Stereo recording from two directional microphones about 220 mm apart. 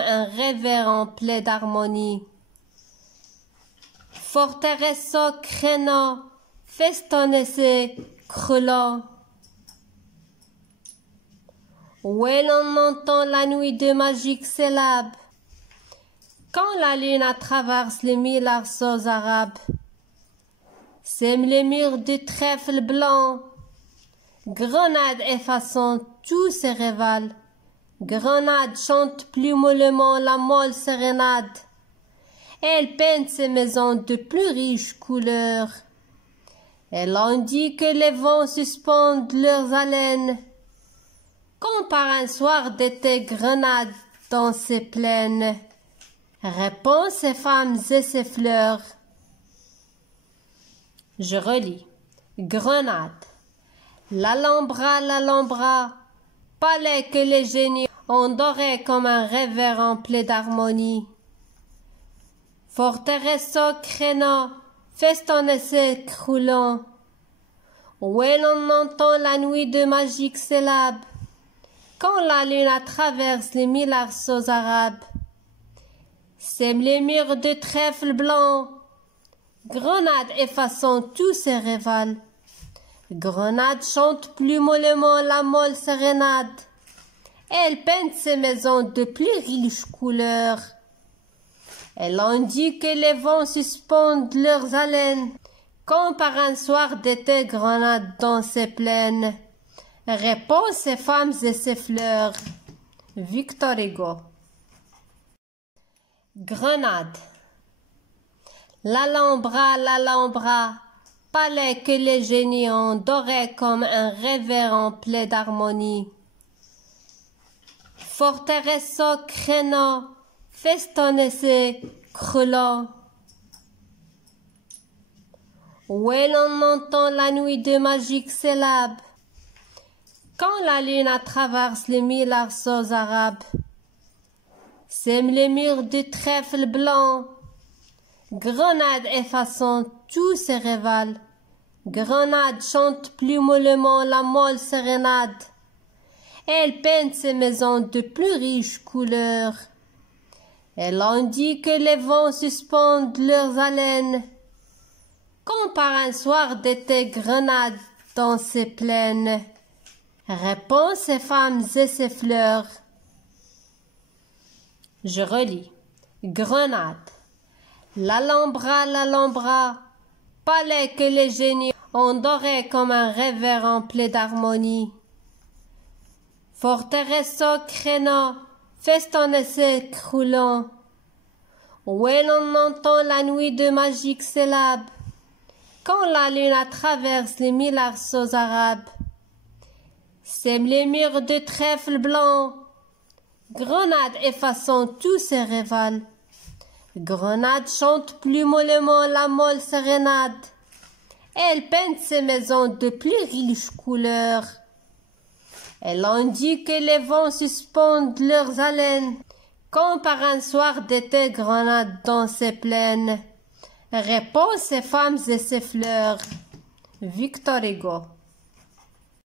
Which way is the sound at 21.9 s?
25° right (ahead or behind).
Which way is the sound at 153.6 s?
15° right (ahead or behind).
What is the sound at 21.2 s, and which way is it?
Speech, 20° right (ahead or behind).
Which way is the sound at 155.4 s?
25° right (ahead or behind).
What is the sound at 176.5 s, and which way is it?
Speech, 25° right (ahead or behind).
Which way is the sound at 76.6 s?
25° right (ahead or behind).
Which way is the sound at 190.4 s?
25° right (ahead or behind).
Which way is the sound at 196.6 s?
20° right (ahead or behind).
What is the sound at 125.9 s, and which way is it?
A woman's voice, 25° right (ahead or behind).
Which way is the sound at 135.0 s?
20° right (ahead or behind).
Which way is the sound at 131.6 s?
20° right (ahead or behind).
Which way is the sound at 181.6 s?
25° right (ahead or behind).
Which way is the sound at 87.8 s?
20° right (ahead or behind).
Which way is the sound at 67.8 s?
25° right (ahead or behind).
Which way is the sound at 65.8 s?
20° right (ahead or behind).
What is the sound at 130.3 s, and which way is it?
A woman's voice, 25° right (ahead or behind).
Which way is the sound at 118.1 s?
25° right (ahead or behind).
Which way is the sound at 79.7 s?
25° right (ahead or behind).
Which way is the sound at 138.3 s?
25° right (ahead or behind).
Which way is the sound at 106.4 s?
30° right (ahead or behind).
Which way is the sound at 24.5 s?
25° right (ahead or behind).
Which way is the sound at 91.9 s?
20° right (ahead or behind).